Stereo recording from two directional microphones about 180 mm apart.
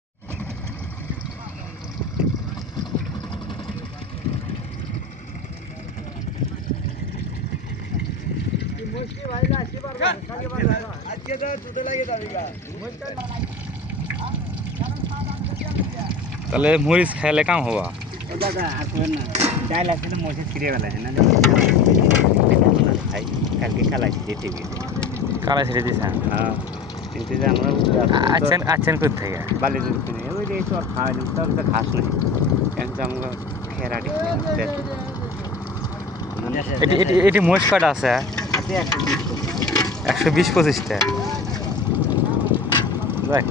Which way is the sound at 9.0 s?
35° left (ahead or behind).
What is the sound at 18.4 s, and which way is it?
Speech, 55° right (ahead or behind).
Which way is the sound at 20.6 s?
55° right (ahead or behind).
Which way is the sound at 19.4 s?
35° right (ahead or behind).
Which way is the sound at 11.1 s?
45° left (ahead or behind).